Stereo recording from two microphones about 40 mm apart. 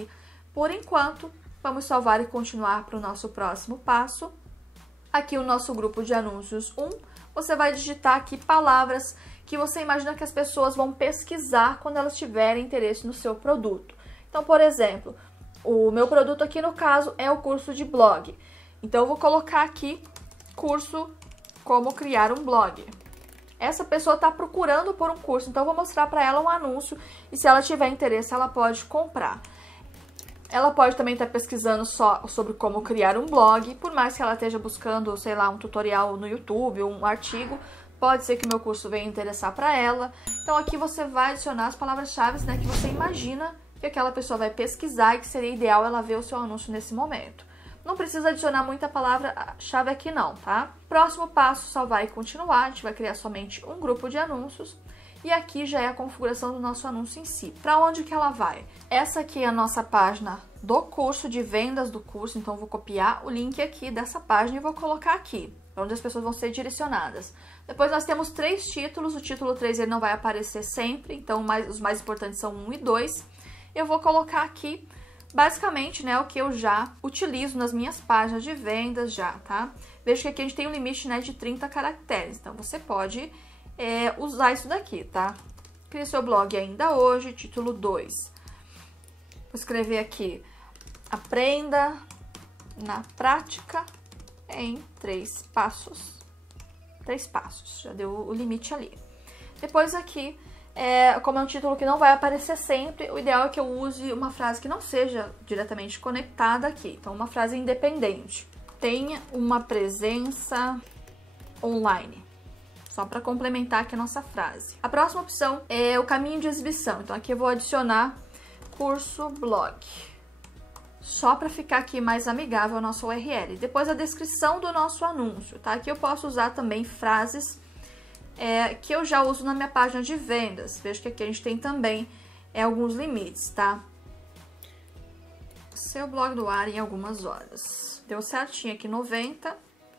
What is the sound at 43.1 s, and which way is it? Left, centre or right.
A woman's voice, right.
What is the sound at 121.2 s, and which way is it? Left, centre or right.
A woman's voice, right.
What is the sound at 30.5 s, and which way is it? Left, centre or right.
A woman's voice, right.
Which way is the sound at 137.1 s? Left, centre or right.
Right.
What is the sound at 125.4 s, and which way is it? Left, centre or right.
A woman's voice, right.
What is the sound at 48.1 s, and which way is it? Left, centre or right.
A woman's voice, right.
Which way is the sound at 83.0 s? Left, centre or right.
Right.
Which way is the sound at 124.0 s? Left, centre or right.
Right.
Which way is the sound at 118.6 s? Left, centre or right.
Right.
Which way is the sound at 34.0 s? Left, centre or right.
Right.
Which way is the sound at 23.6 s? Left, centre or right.
Right.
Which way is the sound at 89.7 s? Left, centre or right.
Right.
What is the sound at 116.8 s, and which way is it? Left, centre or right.
A woman's voice, centre.